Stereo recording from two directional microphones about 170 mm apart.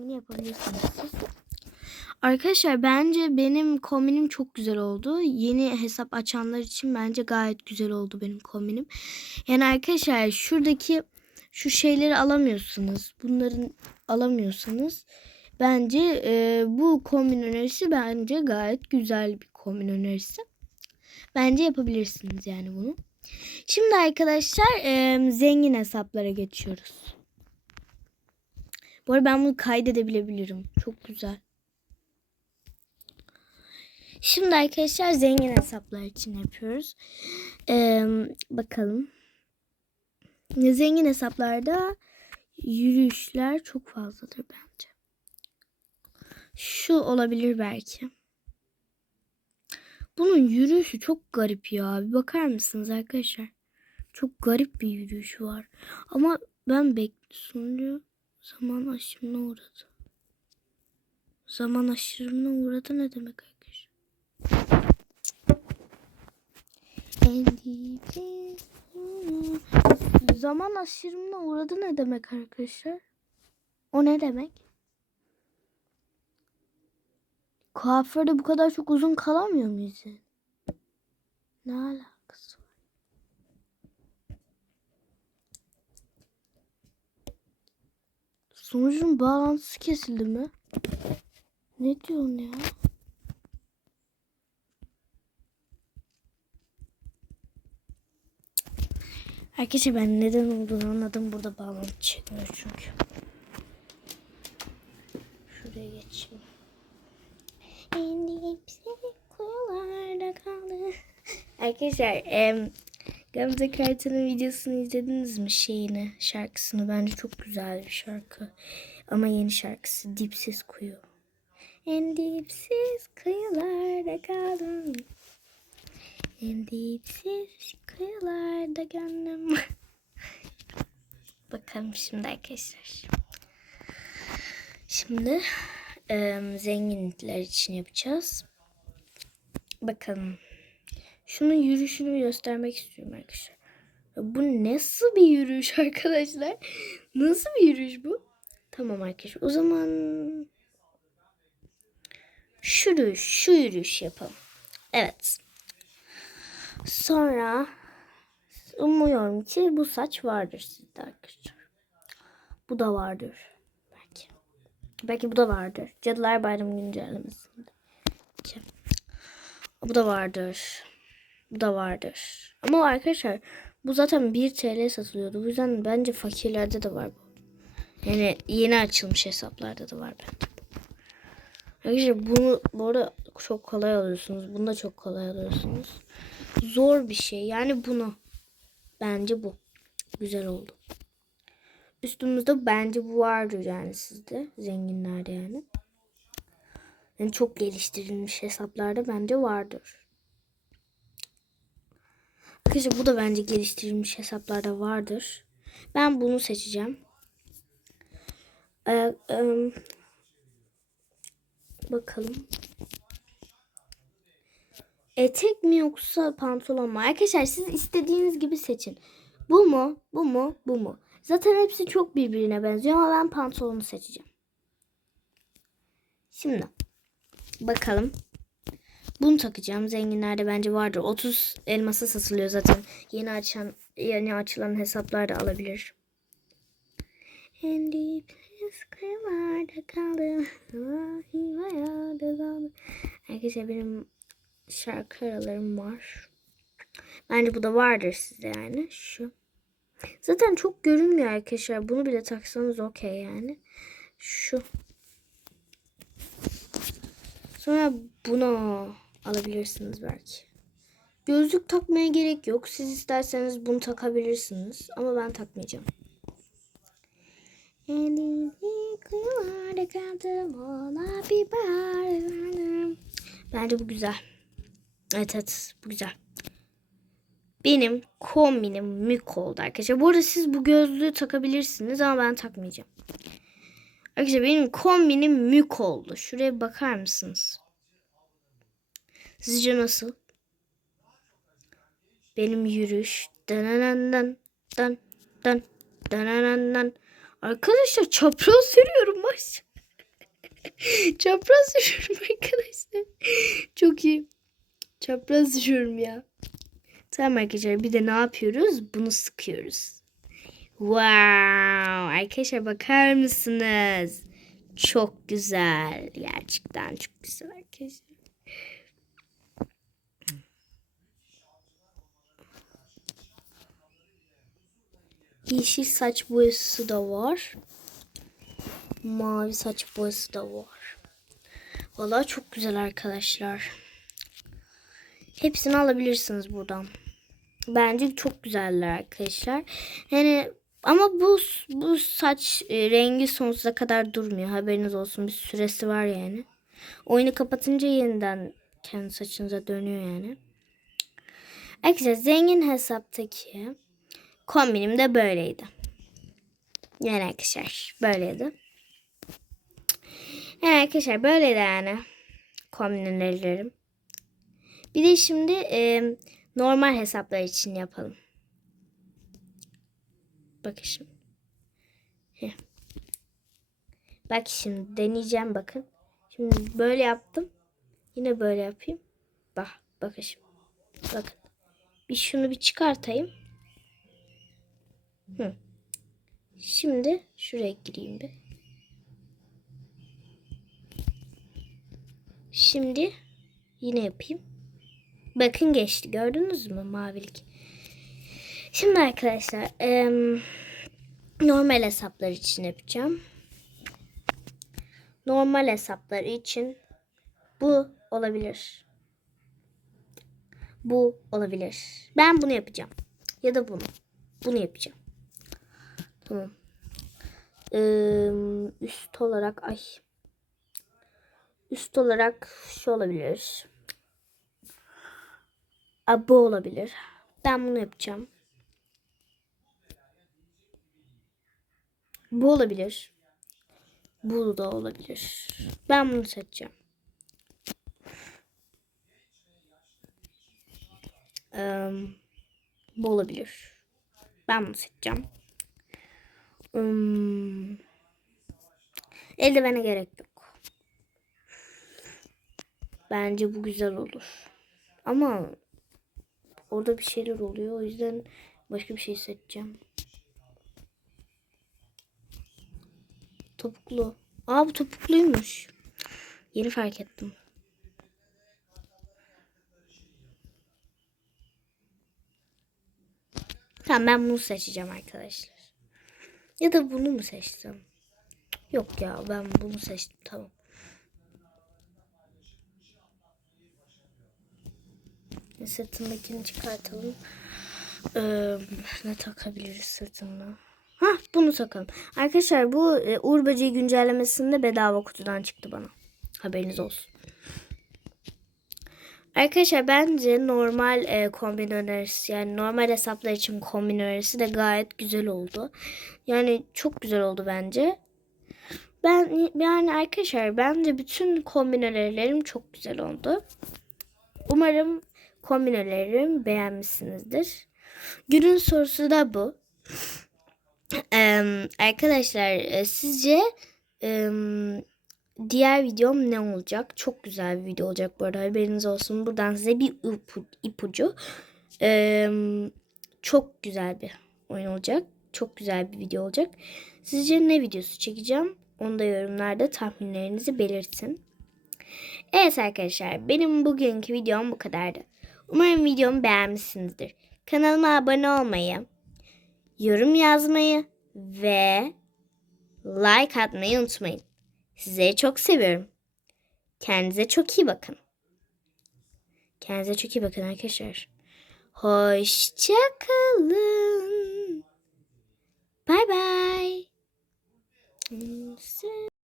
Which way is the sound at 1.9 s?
5° right (ahead or behind).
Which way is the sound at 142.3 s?
5° right (ahead or behind).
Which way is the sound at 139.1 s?
Centre (ahead or behind).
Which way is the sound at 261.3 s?
5° right (ahead or behind).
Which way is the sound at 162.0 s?
Centre (ahead or behind).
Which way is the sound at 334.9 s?
5° right (ahead or behind).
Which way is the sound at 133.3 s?
5° right (ahead or behind).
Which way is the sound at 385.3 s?
5° right (ahead or behind).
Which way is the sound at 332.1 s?
Centre (ahead or behind).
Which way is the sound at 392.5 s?
5° left (ahead or behind).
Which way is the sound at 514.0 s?
10° right (ahead or behind).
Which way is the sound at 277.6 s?
Centre (ahead or behind).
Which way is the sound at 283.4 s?
5° right (ahead or behind).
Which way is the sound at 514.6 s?
5° right (ahead or behind).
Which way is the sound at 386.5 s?
10° right (ahead or behind).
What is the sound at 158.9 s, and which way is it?
Speech, 15° right (ahead or behind).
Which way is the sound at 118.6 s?
10° right (ahead or behind).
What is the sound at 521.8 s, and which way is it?
A woman's voice, centre (ahead or behind).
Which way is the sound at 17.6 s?
5° right (ahead or behind).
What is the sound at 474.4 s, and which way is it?
Speech, 5° right (ahead or behind).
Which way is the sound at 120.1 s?
15° right (ahead or behind).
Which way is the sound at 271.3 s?
10° right (ahead or behind).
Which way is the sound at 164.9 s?
5° right (ahead or behind).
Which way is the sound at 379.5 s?
5° right (ahead or behind).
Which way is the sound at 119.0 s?
20° right (ahead or behind).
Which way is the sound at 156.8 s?
Centre (ahead or behind).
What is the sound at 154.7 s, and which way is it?
Wheeze, centre (ahead or behind).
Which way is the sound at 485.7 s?
10° right (ahead or behind).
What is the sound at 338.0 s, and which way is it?
A woman's voice, 10° right (ahead or behind).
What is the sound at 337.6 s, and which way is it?
Speech, 30° right (ahead or behind).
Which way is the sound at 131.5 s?
5° right (ahead or behind).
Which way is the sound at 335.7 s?
Centre (ahead or behind).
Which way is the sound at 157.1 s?
5° left (ahead or behind).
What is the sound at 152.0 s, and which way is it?
Speech, 5° left (ahead or behind).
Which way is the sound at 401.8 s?
10° left (ahead or behind).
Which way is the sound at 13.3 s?
35° right (ahead or behind).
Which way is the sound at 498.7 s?
5° right (ahead or behind).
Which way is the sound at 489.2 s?
20° right (ahead or behind).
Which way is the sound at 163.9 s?
Centre (ahead or behind).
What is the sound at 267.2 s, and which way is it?
Child singing, 5° right (ahead or behind).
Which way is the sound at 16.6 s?
30° right (ahead or behind).